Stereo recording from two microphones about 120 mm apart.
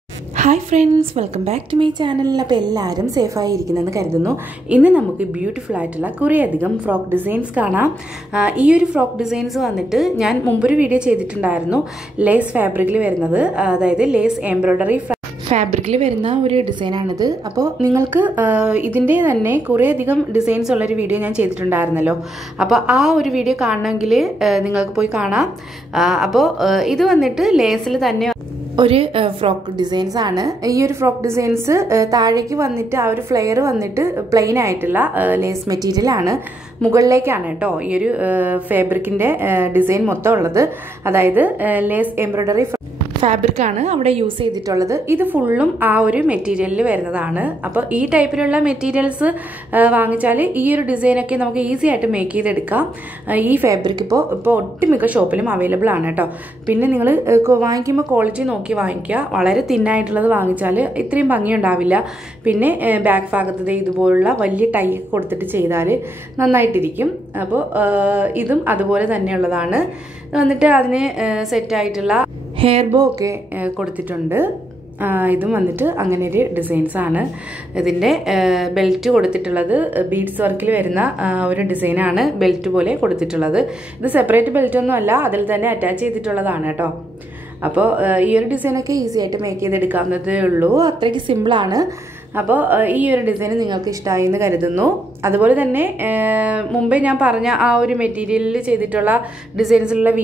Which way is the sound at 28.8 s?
50° right (ahead or behind).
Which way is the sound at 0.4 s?
75° right (ahead or behind).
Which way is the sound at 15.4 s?
65° right (ahead or behind).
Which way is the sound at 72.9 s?
30° right (ahead or behind).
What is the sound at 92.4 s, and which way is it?
A woman's voice, 15° right (ahead or behind).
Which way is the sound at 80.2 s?
15° right (ahead or behind).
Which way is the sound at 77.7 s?
Centre (ahead or behind).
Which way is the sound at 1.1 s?
60° right (ahead or behind).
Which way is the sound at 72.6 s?
50° right (ahead or behind).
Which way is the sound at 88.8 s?
30° right (ahead or behind).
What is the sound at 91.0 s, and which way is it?
A woman's voice, 40° right (ahead or behind).